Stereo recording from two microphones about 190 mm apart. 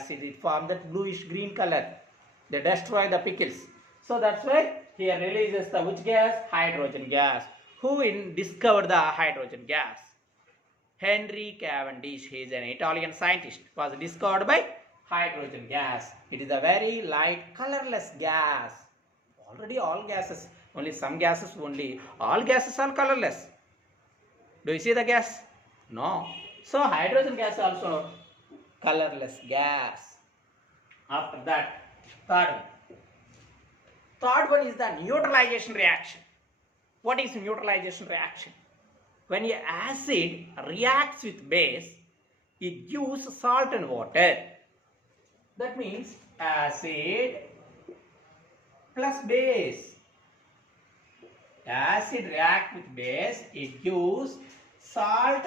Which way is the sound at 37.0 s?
5° right (ahead or behind).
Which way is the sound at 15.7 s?
15° right (ahead or behind).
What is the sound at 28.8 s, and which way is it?
A man's voice, 25° right (ahead or behind).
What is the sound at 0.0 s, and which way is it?
Speech, 15° right (ahead or behind).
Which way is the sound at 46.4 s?
10° left (ahead or behind).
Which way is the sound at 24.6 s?
Centre (ahead or behind).